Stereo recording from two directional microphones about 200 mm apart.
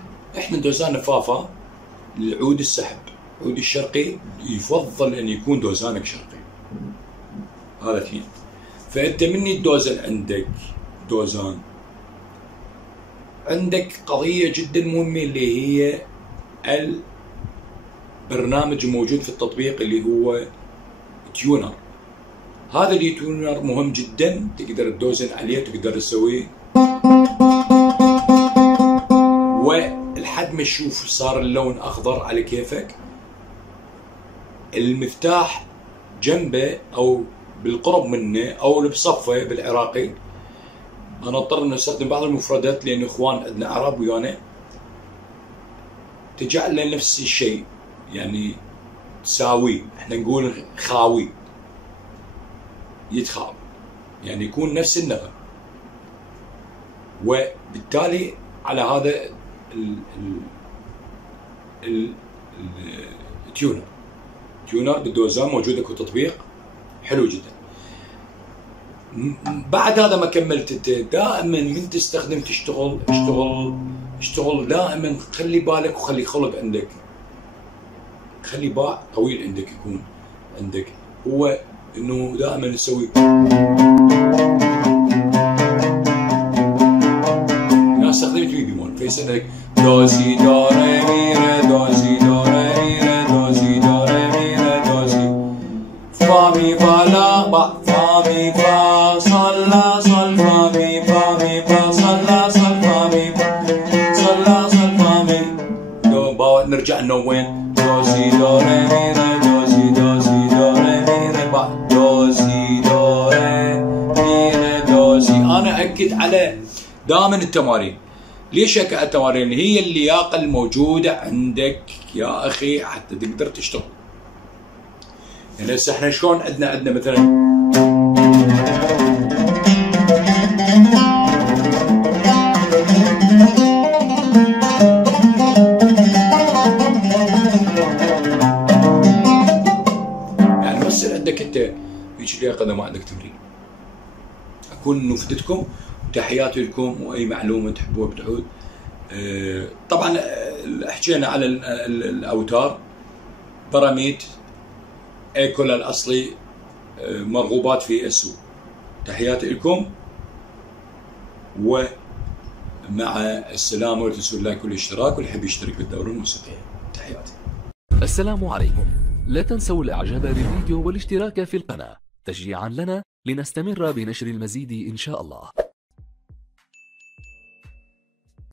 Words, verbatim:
احنا دوزان نفافة للعود السحب، العود الشرقي يفضل ان يكون دوزانك شرقي. هذا اثنين. فانت مني الدوزن عندك دوزان، عندك قضية جدا مهمة اللي هي البرنامج الموجود في التطبيق اللي هو تيونر. هذا التيونر مهم جدا، تقدر تدوزن عليه، تقدر تسوي ولحد ما تشوف صار اللون اخضر على كيفك. المفتاح جنبه او بالقرب منه او بصفه بالعراقي. انا اضطر اني استخدم بعض المفردات لان اخوان عندنا عرب ويانا تجعل نفس الشيء، يعني تساوي، احنا نقول خاوي يتخاوي، يعني يكون نفس النغم. وبالتالي على هذا ال ال التيونر تيونر بالدوزان موجوده كتطبيق حلو جدا. بعد هذا ما كملت، دائما من تستخدم تشتغل اشتغل اشتغل دائما خلي بالك وخلي خلق عندك، خلي باع طويل عندك يكون عندك، هو انه دائما نسوي انا استخدمت مي بيمول فيصير لك دو سي دو ري مي ري دو سي دو ري مي ري دو سي دو ري مي ري دو سي فا مي فا لا با فا مي فا صل لا صل فا مي فا مي فا صل لا صل فا مي صل لا صل فا مي دو با. نرجع انه وين دو سي دو ري مي ري دو سي دو سي دو ري مي ري با دو سي دو ري مي ري دو سي. انا اكد على دائما التمارين. ليش اكد على التمارين؟ هي اللياقه الموجوده عندك يا اخي حتى تقدر تشتغل. يعني هسه احنا شلون عندنا عندنا مثلا يعني بس عندك انت هيك لياقه اذا ما عندك تمرين. اكون نفدتكم وتحياتي لكم، واي معلومه تحبوها بتعود. أه طبعا حكينا على الاوتار، براميد ايكولا الاصلي مرغوبات في السوق. تحياتي لكم ومع السلامه، ولا تنسوا اللايك والاشتراك، واللي يحب يشترك بالدورة الموسيقية. تحياتي. السلام عليكم. لا تنسوا الاعجاب بالفيديو والاشتراك في القناة تشجيعا لنا لنستمر بنشر المزيد ان شاء الله.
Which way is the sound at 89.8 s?
10° right (ahead or behind).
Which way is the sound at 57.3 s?
10° right (ahead or behind).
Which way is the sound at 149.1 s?
5° right (ahead or behind).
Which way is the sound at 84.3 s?
15° left (ahead or behind).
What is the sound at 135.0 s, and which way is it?
Music, 15° left (ahead or behind).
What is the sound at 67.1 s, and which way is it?
Speech, 10° right (ahead or behind).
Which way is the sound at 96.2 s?
10° right (ahead or behind).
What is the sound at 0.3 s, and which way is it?
Speech, 10° right (ahead or behind).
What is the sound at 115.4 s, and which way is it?
A man's voice, 10° right (ahead or behind).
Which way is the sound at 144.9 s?
10° right (ahead or behind).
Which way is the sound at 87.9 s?
10° right (ahead or behind).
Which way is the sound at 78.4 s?
10° right (ahead or behind).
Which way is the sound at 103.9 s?
10° left (ahead or behind).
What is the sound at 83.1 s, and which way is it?
Speech, 15° left (ahead or behind).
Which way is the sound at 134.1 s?
10° left (ahead or behind).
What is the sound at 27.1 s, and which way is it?
Music, 10° left (ahead or behind).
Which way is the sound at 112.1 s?
10° right (ahead or behind).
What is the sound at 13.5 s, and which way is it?
Speech, 10° right (ahead or behind).